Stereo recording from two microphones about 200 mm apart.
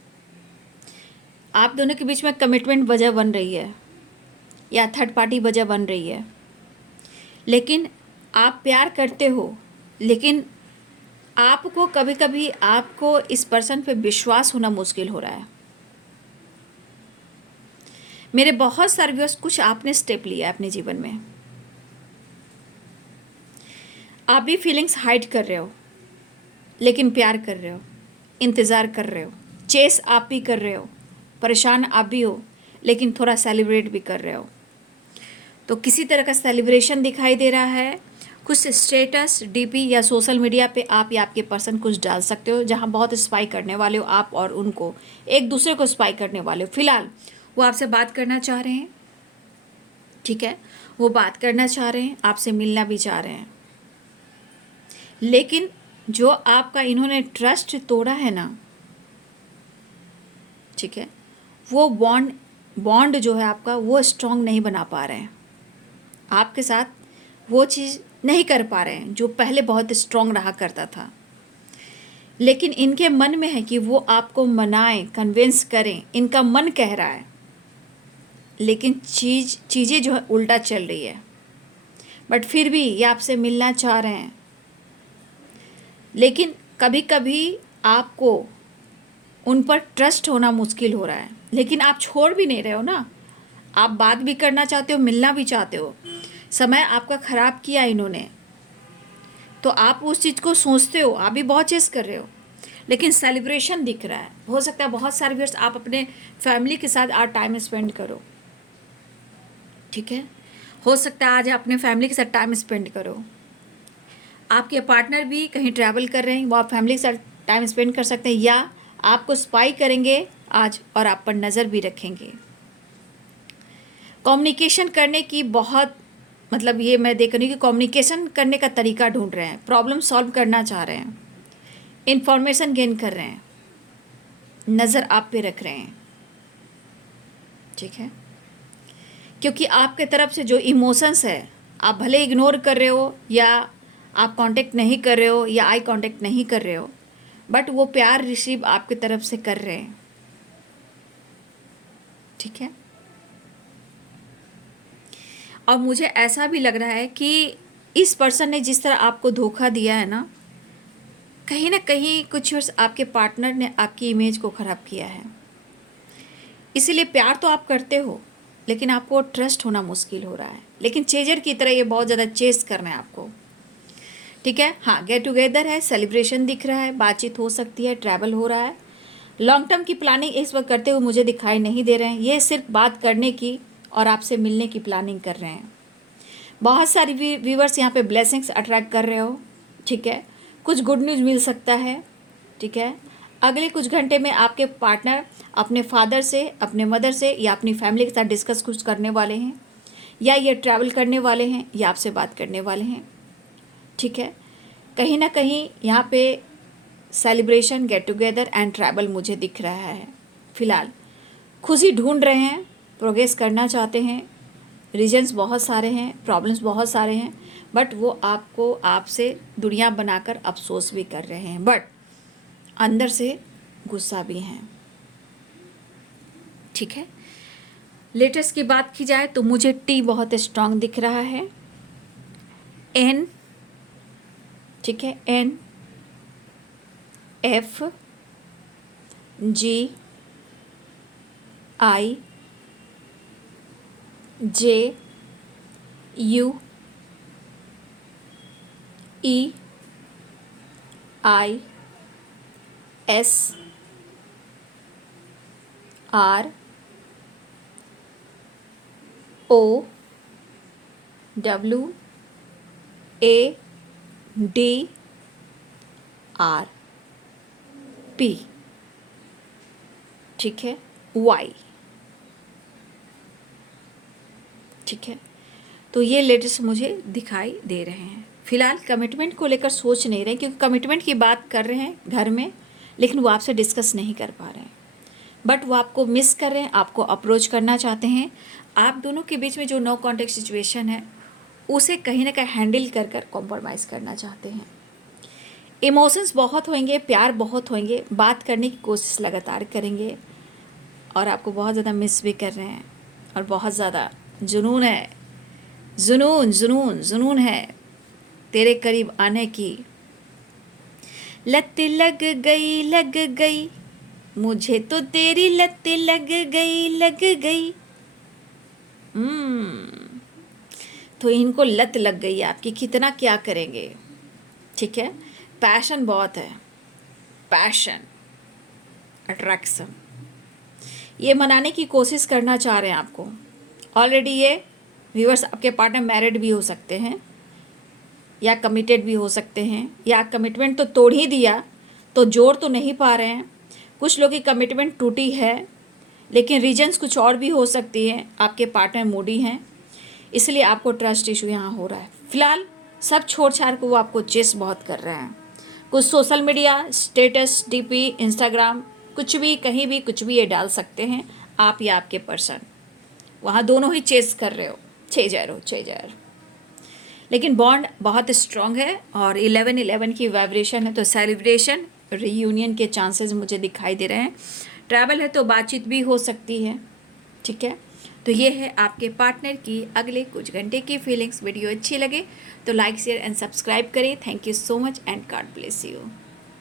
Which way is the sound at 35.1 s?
50° right (ahead or behind).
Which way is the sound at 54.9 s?
40° right (ahead or behind).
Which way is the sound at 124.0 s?
35° right (ahead or behind).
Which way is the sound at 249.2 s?
25° right (ahead or behind).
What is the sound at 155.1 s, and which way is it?
A woman's voice, 35° right (ahead or behind).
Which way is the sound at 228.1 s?
60° right (ahead or behind).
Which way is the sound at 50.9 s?
50° right (ahead or behind).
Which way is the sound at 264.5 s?
30° right (ahead or behind).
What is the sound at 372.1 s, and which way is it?
A woman's voice, 35° right (ahead or behind).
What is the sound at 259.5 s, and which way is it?
A woman's voice, 25° right (ahead or behind).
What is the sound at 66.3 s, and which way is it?
A woman's voice, 35° right (ahead or behind).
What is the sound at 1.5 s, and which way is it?
Speech, 40° right (ahead or behind).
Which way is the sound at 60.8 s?
40° right (ahead or behind).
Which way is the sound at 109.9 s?
35° right (ahead or behind).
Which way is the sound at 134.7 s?
35° right (ahead or behind).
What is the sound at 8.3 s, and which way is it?
Speech, 40° right (ahead or behind).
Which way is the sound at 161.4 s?
45° right (ahead or behind).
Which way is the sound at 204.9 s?
30° right (ahead or behind).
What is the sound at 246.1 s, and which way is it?
A woman's voice, 25° right (ahead or behind).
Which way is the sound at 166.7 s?
40° right (ahead or behind).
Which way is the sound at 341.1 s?
35° right (ahead or behind).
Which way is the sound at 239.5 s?
30° right (ahead or behind).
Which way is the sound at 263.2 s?
30° right (ahead or behind).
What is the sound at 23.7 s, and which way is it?
A woman's voice, 35° right (ahead or behind).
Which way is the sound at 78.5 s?
35° right (ahead or behind).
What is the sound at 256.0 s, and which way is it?
A woman's voice, 25° right (ahead or behind).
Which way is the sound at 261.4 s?
25° right (ahead or behind).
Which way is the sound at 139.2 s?
40° right (ahead or behind).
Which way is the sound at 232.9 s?
45° right (ahead or behind).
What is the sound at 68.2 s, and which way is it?
A woman's voice, 40° right (ahead or behind).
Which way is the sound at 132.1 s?
35° right (ahead or behind).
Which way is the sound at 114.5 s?
50° right (ahead or behind).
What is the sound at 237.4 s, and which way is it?
A woman's voice, 30° right (ahead or behind).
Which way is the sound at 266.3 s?
30° right (ahead or behind).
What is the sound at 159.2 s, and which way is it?
A woman's voice, 35° right (ahead or behind).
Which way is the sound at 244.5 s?
25° right (ahead or behind).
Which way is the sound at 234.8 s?
30° right (ahead or behind).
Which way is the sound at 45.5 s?
30° right (ahead or behind).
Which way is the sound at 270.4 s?
30° right (ahead or behind).